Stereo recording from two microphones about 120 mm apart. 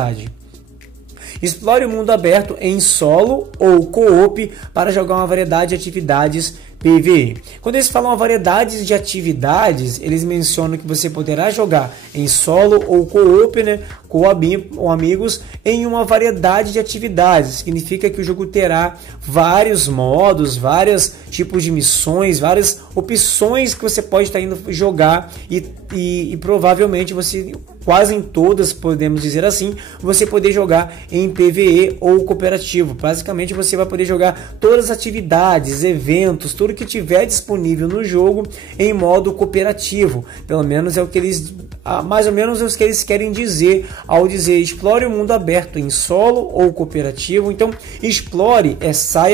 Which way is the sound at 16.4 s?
30° right (ahead or behind).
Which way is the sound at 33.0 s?
35° right (ahead or behind).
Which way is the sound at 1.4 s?
30° right (ahead or behind).